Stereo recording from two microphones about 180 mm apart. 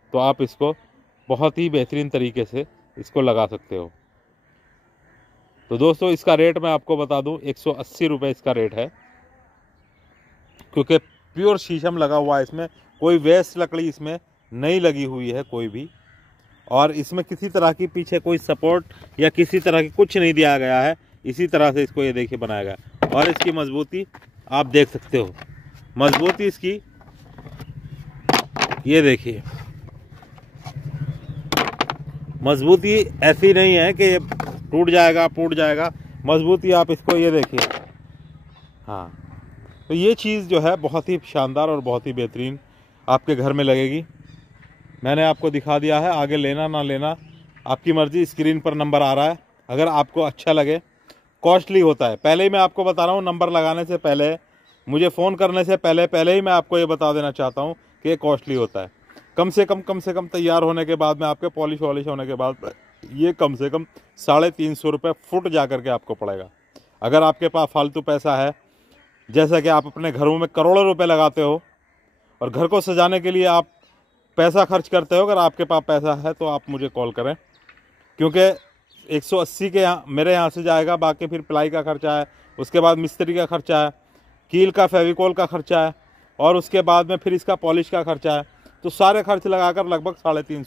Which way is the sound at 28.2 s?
20° right (ahead or behind).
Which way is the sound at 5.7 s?
Centre (ahead or behind).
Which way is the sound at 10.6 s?
Centre (ahead or behind).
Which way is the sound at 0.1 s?
Centre (ahead or behind).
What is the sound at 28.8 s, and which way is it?
Speech, 5° right (ahead or behind).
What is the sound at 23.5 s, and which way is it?
Speech, centre (ahead or behind).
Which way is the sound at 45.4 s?
5° left (ahead or behind).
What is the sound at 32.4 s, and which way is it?
A man's voice, 15° right (ahead or behind).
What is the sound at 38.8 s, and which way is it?
Speech, 5° left (ahead or behind).